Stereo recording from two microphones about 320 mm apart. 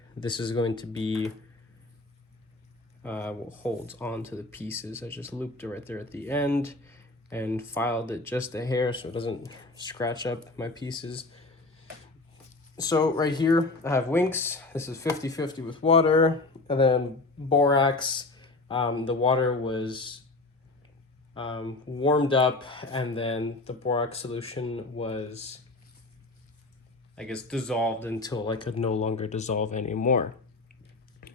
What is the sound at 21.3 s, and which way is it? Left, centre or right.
Speech, centre.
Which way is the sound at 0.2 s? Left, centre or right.
Centre.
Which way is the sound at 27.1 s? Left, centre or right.
Centre.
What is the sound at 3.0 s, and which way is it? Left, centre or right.
Speech, centre.